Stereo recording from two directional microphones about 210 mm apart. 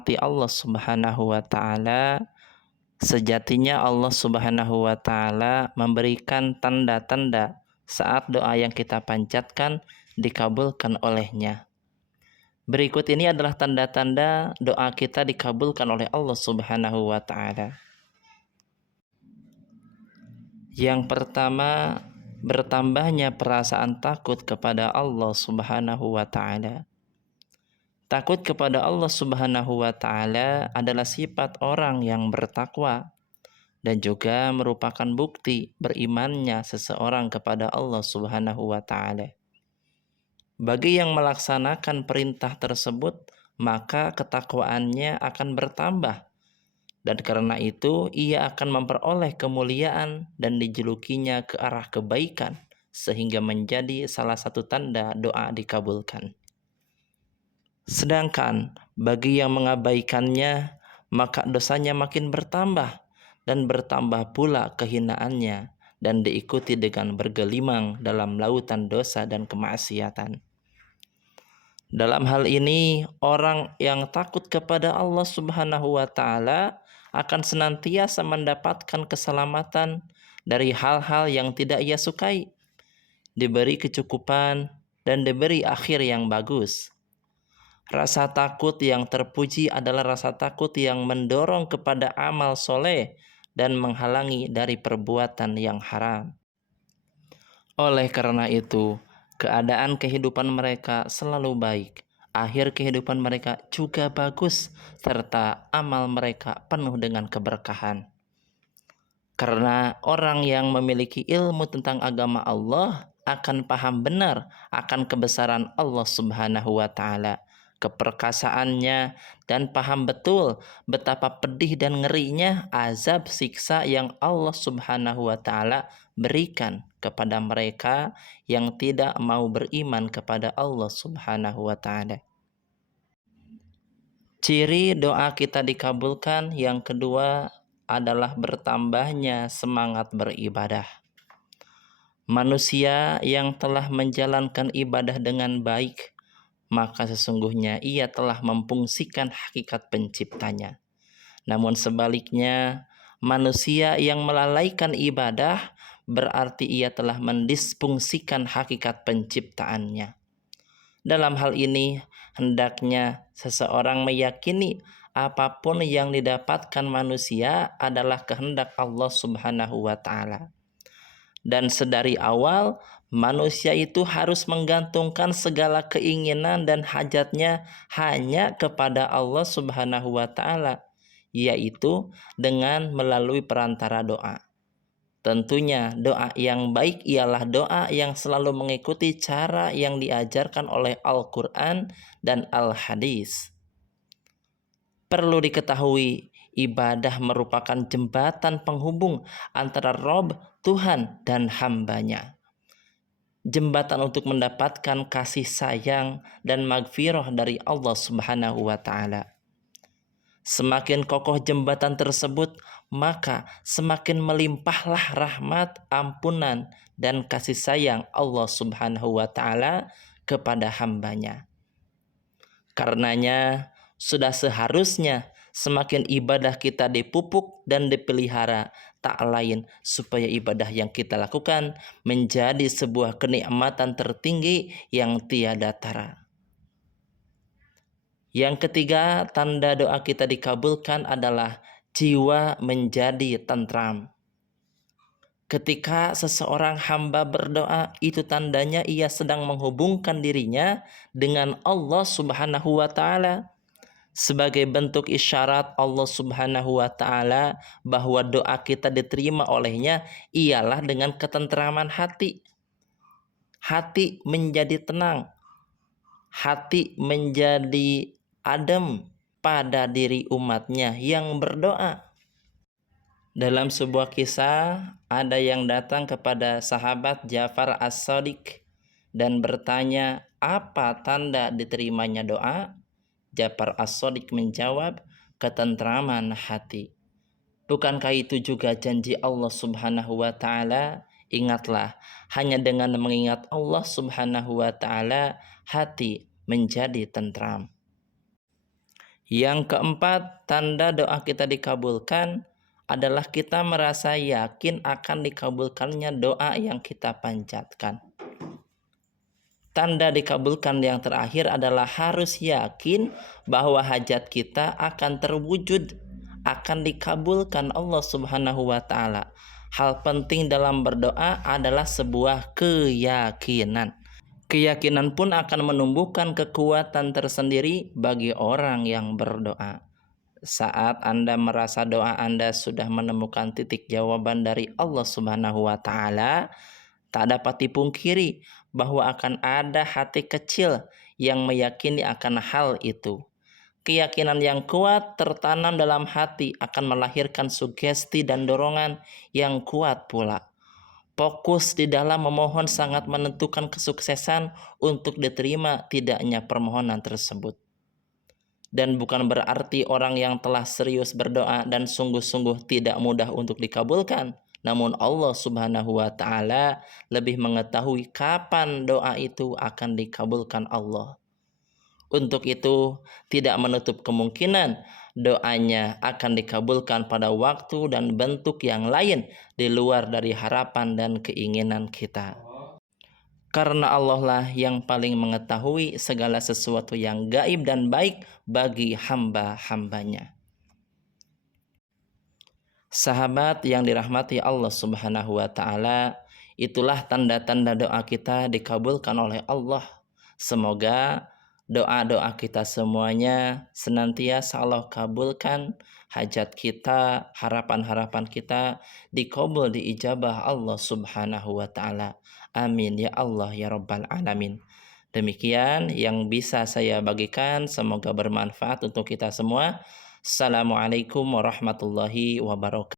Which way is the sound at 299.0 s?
45° left (ahead or behind).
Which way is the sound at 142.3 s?
40° left (ahead or behind).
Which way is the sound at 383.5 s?
40° left (ahead or behind).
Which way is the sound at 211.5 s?
35° left (ahead or behind).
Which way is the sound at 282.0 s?
35° left (ahead or behind).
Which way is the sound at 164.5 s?
35° left (ahead or behind).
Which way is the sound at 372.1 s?
40° left (ahead or behind).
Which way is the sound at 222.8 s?
40° left (ahead or behind).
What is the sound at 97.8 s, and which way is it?
Speech, 45° left (ahead or behind).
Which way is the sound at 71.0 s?
50° left (ahead or behind).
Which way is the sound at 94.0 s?
40° left (ahead or behind).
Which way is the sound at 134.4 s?
45° left (ahead or behind).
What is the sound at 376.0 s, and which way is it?
Speech, 40° left (ahead or behind).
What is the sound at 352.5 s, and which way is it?
Speech, 35° left (ahead or behind).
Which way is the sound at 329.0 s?
40° left (ahead or behind).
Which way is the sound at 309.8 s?
35° left (ahead or behind).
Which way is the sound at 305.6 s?
40° left (ahead or behind).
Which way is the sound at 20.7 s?
45° left (ahead or behind).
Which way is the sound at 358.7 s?
40° left (ahead or behind).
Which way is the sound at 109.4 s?
45° left (ahead or behind).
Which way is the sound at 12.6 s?
40° left (ahead or behind).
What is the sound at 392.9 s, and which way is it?
Speech, 45° left (ahead or behind).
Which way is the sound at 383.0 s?
35° left (ahead or behind).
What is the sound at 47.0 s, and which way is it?
Speech, 45° left (ahead or behind).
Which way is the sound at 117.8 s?
45° left (ahead or behind).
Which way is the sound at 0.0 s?
45° left (ahead or behind).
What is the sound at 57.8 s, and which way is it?
Speech, 45° left (ahead or behind).